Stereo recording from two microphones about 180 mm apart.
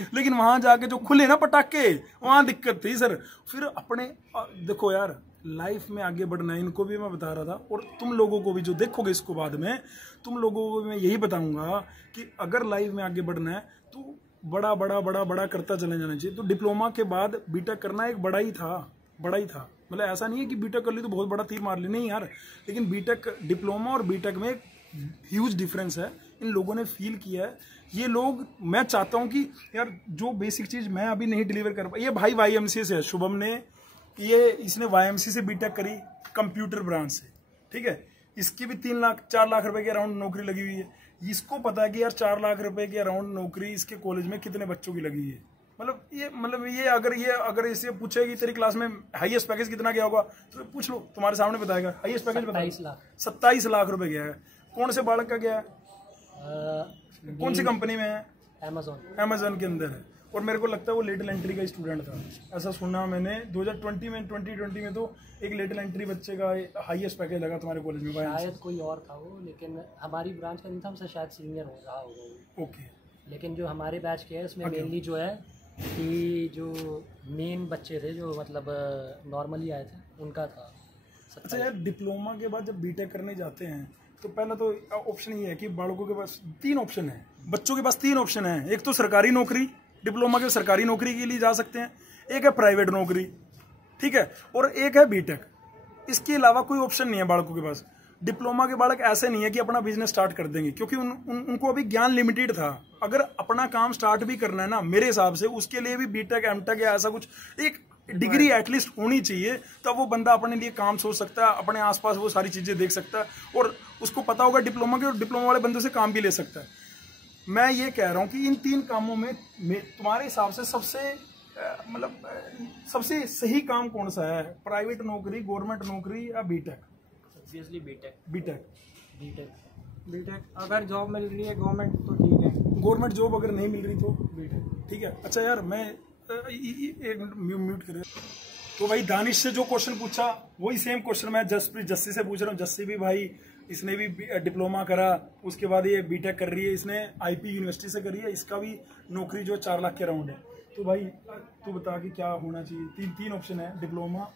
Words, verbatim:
लेकिन वहां जाके जो खुले ना पटाखे, वहां दिक्कत थी सर। फिर अपने देखो यार, लाइफ में आगे बढ़ना है, इनको भी मैं बता रहा था और तुम लोगों को भी जो देखोगे इसको बाद में, तुम लोगों को मैं यही बताऊंगा कि अगर लाइफ में आगे बढ़ना है तो बड़ा बड़ा बड़ा बड़ा करता चले जाना चाहिए। तो डिप्लोमा के बाद बीटेक करना एक बड़ा ही था, बड़ा ही था। मतलब ऐसा नहीं है कि बीटेक कर ली तो बहुत बड़ा तीर मार ली, नहीं यार। लेकिन बीटेक, डिप्लोमा और बीटेक में एक ह्यूज डिफरेंस है, इन लोगों ने फील किया है। ये लोग, मैं चाहता हूं कि यार जो बेसिक चीज मैं अभी नहीं डिलीवर कर पाई, ये भाई वाईएमसी से है, शुभम ने, ये इसने वाईएमसी से बीटेक करी कंप्यूटर ब्रांच से, ठीक है। इसकी भी तीन लाख चार लाख रुपए के अराउंड नौकरी लगी हुई है। इसको पता है कि यार चार लाख रुपए के अराउंड नौकरी इसके कॉलेज में कितने बच्चों की लगी है। मतलब ये मतलब ये अगर ये अगर इससे पूछेगी तेरी क्लास में हाईएस्ट पैकेज कितना गया होगा तो पूछ लो, तुम्हारे सामने बताएगा। हाईएस्ट पैकेज बताइए, सत्ताईस लाख रुपए गया है। कौन से बालक का गया है, uh, कौन सी कंपनी में है? अमेज़न, अमेज़न के अंदर है। और मेरे को लगता है वो लेटल एंट्री का स्टूडेंट था, ऐसा सुना मैंने। दो हज़ार बीस में ट्वेंटी ट्वेंटी में तो एक लेटल एंट्री बच्चे का हाईएस्ट पैकेज लगा तुम्हारे कॉलेज में। शायद कोई और था वो, लेकिन हमारी ब्रांच का नहीं था, हमसे शायद सीनियर हो रहा होगा। ओके, लेकिन जो हमारे बैच के है उसमें मेनली जो है कि जो मेन बच्चे थे जो मतलब नॉर्मली आए थे उनका था। अच्छा यार, डिप्लोमा के बाद जब बीटेक करने जाते हैं तो पहला तो ऑप्शन ये है कि बालकों के पास तीन ऑप्शन है, बच्चों के पास तीन ऑप्शन है। एक तो सरकारी नौकरी, डिप्लोमा के सरकारी नौकरी के लिए जा सकते हैं, एक है प्राइवेट नौकरी, ठीक है, और एक है बीटेक। इसके अलावा कोई ऑप्शन नहीं है बालकों के पास। डिप्लोमा के बालक ऐसे नहीं है कि अपना बिजनेस स्टार्ट कर देंगे, क्योंकि उन, उन, उनको अभी ज्ञान लिमिटेड था। अगर अपना काम स्टार्ट भी करना है ना, मेरे हिसाब से उसके लिए भी बीटेक एमटेक या ऐसा कुछ एक डिग्री एटलीस्ट होनी चाहिए, तब वो बंदा अपने लिए काम सोच सकता है, अपने आसपास वो सारी चीजें देख सकता है और उसको पता होगा डिप्लोमा के, और डिप्लोमा वाले बंदों से काम भी ले सकता है। मैं ये कह रहा हूँ कि इन तीन कामों में तुम्हारे हिसाब से सबसे मतलब सबसे सही काम कौन सा है? प्राइवेट नौकरी, गवर्नमेंट नौकरी या BTech? Obviously BTech. BTech BTech BTech अगर जॉब मिल रही है गवर्नमेंट तो ठीक है, गवर्नमेंट जॉब अगर नहीं मिल रही तो बीटेक, ठीक है। अच्छा यार, मैं एक म्यूट करें तो भाई दानिश से जो क्वेश्चन पूछा वही सेम क्वेश्चन मैं जसप्रीत जस्सी से पूछ रहा हूँ। जस्सी भी भाई, इसने भी डिप्लोमा करा, उसके बाद ये बीटेक कर रही है, इसने आईपी यूनिवर्सिटी से करी है, इसका भी नौकरी जो चार लाख के अराउंड है। तो भाई तू बता कि क्या होना चाहिए? तीन तीन ऑप्शन है, डिप्लोमा,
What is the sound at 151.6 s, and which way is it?
Speech, 10° left (ahead or behind).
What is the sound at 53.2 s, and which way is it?
A man's voice, 10° left (ahead or behind).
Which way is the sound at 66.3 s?
5° left (ahead or behind).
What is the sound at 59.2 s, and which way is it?
Speech, 10° left (ahead or behind).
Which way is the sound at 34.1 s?
25° left (ahead or behind).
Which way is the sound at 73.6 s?
15° right (ahead or behind).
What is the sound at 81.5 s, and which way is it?
Speech, 30° left (ahead or behind).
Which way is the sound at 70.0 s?
15° right (ahead or behind).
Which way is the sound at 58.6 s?
15° right (ahead or behind).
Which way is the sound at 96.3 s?
10° left (ahead or behind).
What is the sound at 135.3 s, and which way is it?
A man's voice, 20° left (ahead or behind).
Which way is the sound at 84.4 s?
10° left (ahead or behind).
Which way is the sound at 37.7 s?
10° left (ahead or behind).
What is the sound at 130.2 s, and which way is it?
Speech, 15° right (ahead or behind).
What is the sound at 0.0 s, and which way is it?
A man's voice, centre (ahead or behind).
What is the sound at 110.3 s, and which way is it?
Speech, 10° left (ahead or behind).